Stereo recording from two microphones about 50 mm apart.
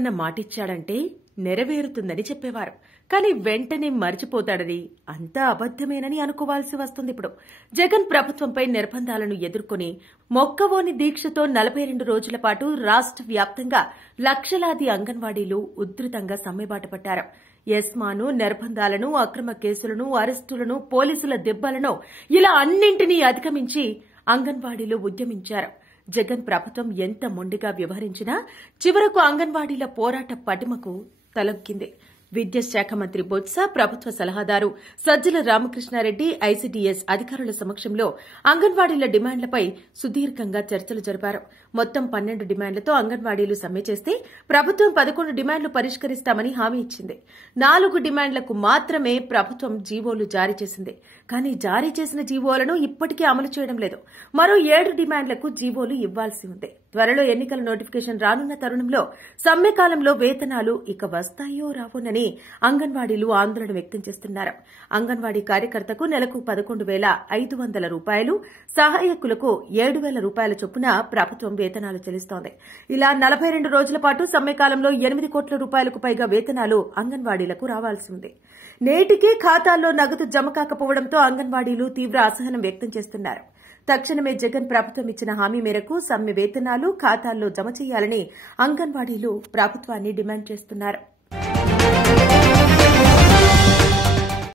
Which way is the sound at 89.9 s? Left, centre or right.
Right.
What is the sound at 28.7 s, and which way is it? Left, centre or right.
A woman's voice, centre.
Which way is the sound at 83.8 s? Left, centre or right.
Right.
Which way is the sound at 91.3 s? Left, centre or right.
Centre.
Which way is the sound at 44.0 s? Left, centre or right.
Right.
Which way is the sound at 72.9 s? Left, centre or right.
Right.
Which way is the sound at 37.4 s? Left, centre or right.
Right.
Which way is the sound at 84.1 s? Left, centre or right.
Right.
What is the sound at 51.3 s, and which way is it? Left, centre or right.
A woman's voice, right.